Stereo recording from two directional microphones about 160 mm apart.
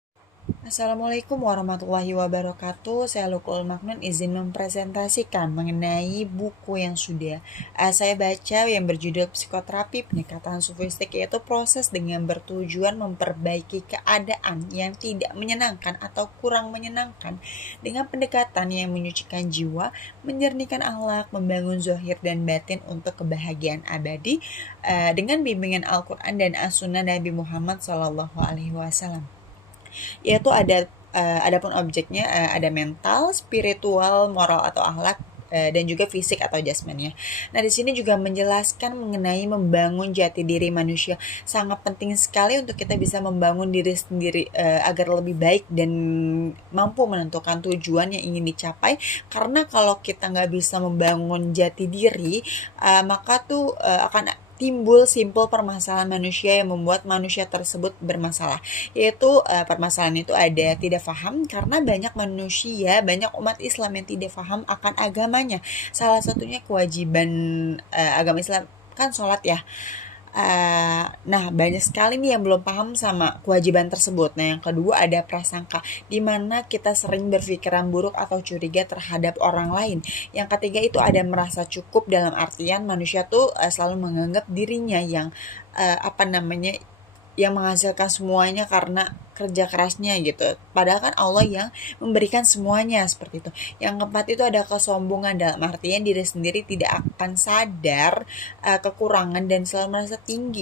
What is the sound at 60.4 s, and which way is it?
A woman's voice, 55° left (ahead or behind).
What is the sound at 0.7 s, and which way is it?
Speech, 60° left (ahead or behind).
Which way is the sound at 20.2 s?
55° left (ahead or behind).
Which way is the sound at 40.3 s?
55° left (ahead or behind).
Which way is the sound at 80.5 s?
55° left (ahead or behind).